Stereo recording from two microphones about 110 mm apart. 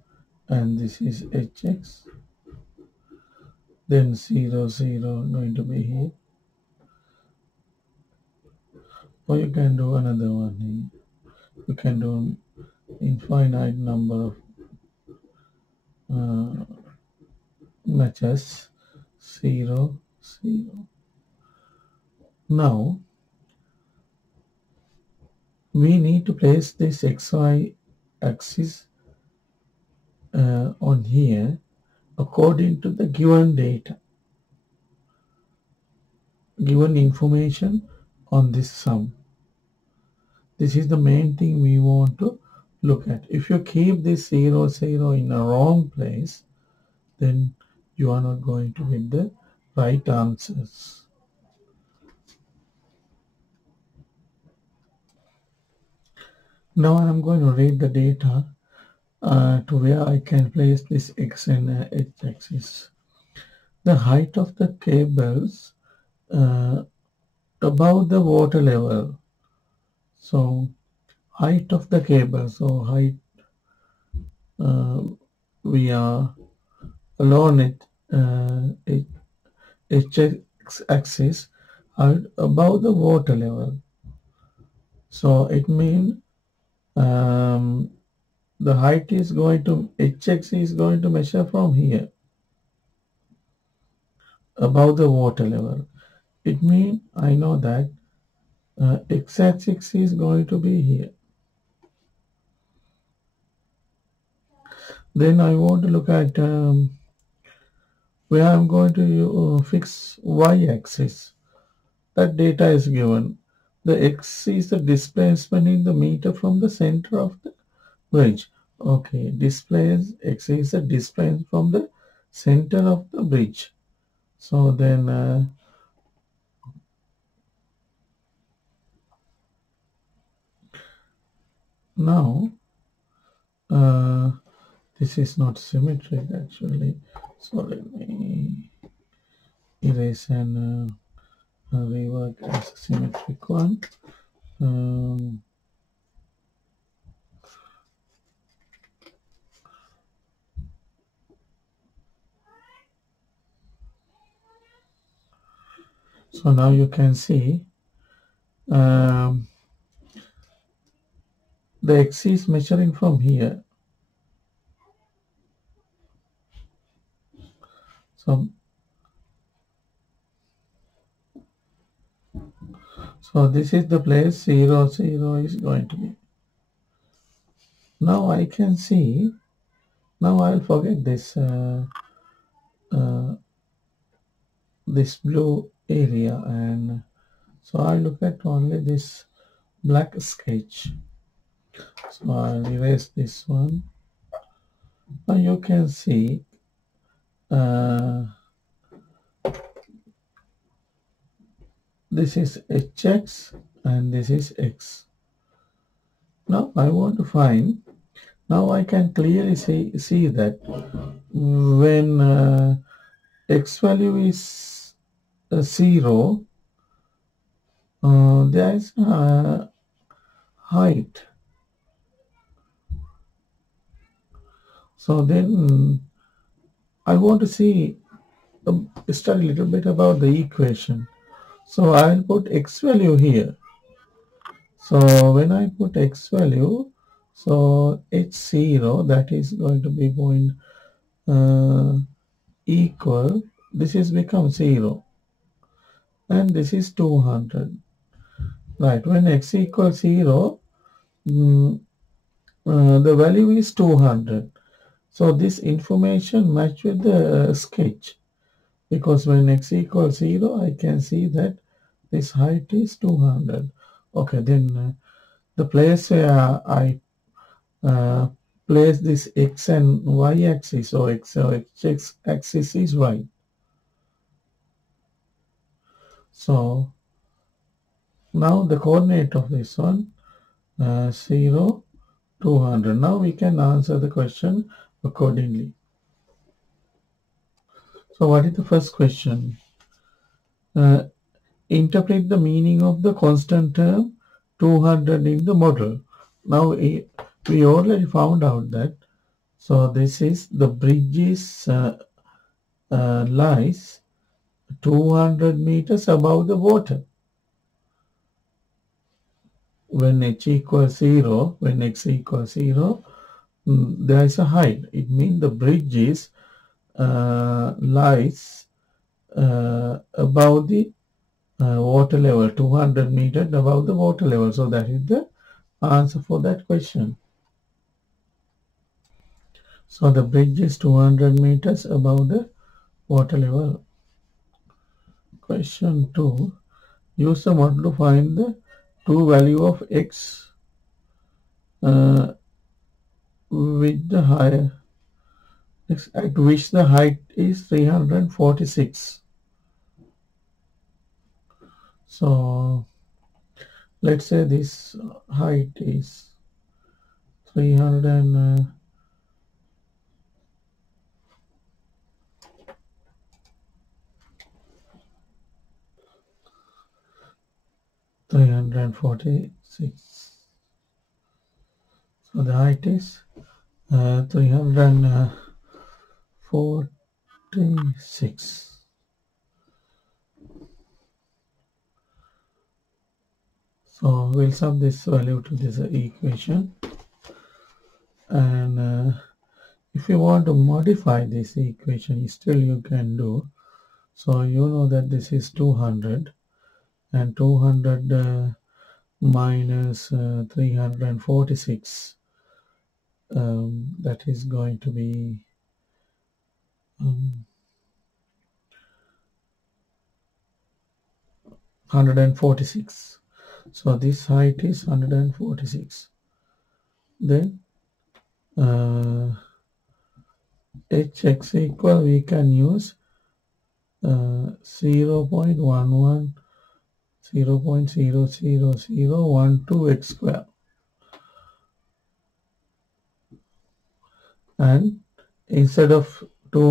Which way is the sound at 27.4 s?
45° right (ahead or behind).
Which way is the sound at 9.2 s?
40° right (ahead or behind).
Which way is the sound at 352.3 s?
Centre (ahead or behind).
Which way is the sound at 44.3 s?
45° right (ahead or behind).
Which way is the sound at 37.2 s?
45° right (ahead or behind).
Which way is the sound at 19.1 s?
45° right (ahead or behind).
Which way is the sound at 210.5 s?
5° left (ahead or behind).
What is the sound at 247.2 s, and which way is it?
Speech, 30° right (ahead or behind).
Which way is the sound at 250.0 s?
45° right (ahead or behind).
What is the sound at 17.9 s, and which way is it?
Speech, 40° right (ahead or behind).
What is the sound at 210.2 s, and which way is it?
Mantra, 45° right (ahead or behind).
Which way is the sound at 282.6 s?
45° right (ahead or behind).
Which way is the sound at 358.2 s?
50° right (ahead or behind).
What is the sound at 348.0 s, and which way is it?
Mantra, centre (ahead or behind).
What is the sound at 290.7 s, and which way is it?
Speech, 20° right (ahead or behind).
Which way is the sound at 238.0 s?
25° right (ahead or behind).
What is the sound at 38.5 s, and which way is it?
Speech, 30° right (ahead or behind).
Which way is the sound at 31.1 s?
40° right (ahead or behind).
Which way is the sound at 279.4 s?
30° right (ahead or behind).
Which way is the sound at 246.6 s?
20° right (ahead or behind).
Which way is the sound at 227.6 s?
25° right (ahead or behind).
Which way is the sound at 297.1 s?
10° left (ahead or behind).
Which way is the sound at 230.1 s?
25° right (ahead or behind).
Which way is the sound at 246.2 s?
30° right (ahead or behind).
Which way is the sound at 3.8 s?
40° right (ahead or behind).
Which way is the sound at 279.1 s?
45° right (ahead or behind).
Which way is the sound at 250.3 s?
Centre (ahead or behind).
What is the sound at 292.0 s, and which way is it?
Speech, centre (ahead or behind).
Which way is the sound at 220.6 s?
35° right (ahead or behind).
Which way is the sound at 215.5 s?
30° right (ahead or behind).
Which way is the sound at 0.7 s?
35° right (ahead or behind).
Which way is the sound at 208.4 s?
35° right (ahead or behind).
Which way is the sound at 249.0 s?
40° right (ahead or behind).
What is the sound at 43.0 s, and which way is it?
Speech, 30° right (ahead or behind).